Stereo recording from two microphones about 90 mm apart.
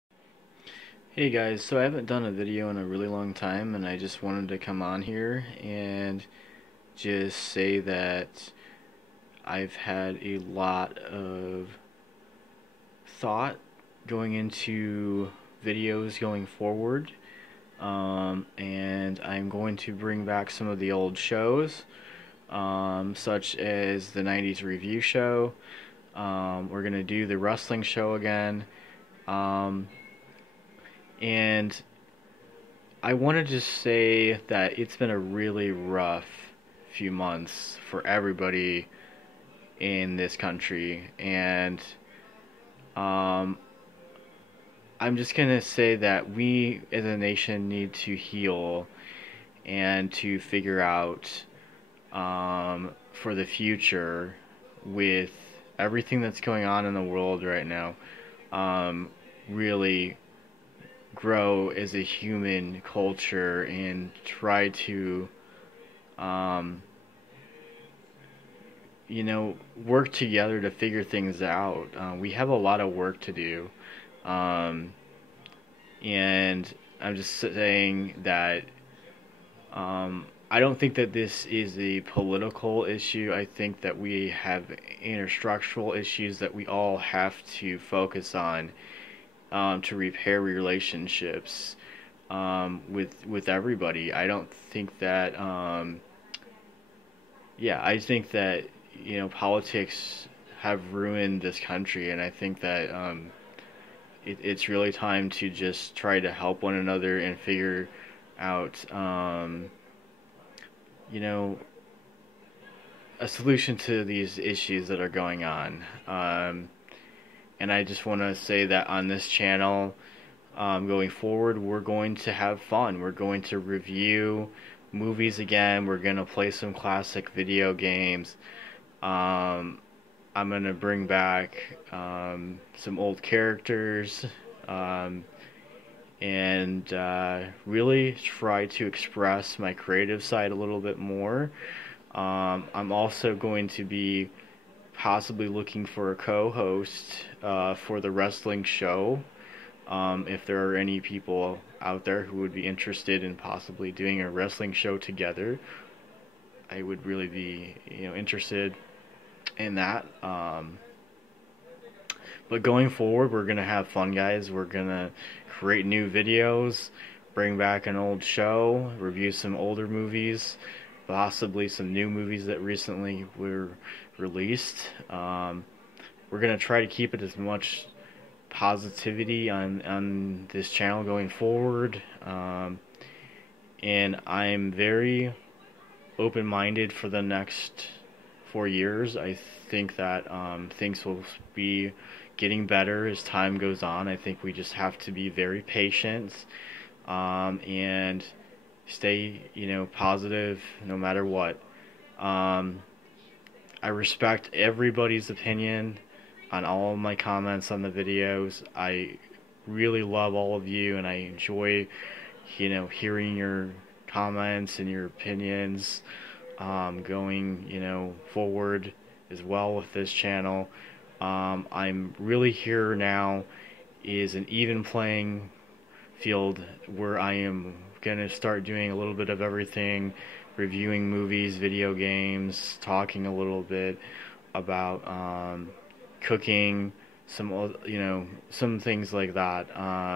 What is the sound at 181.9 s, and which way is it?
Speech, 15° right (ahead or behind).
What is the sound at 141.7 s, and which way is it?
Speech, 15° right (ahead or behind).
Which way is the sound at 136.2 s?
10° right (ahead or behind).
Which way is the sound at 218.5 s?
5° right (ahead or behind).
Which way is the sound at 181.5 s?
Centre (ahead or behind).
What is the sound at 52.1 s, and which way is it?
Speech, 20° right (ahead or behind).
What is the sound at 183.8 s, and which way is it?
Speech, 10° right (ahead or behind).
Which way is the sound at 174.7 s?
15° right (ahead or behind).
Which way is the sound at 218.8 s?
15° right (ahead or behind).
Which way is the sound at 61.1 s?
15° right (ahead or behind).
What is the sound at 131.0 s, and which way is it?
Speech, 10° right (ahead or behind).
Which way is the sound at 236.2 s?
15° right (ahead or behind).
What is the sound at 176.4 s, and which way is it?
Speech, 15° right (ahead or behind).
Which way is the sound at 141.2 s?
5° left (ahead or behind).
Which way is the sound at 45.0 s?
15° right (ahead or behind).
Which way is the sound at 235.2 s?
5° left (ahead or behind).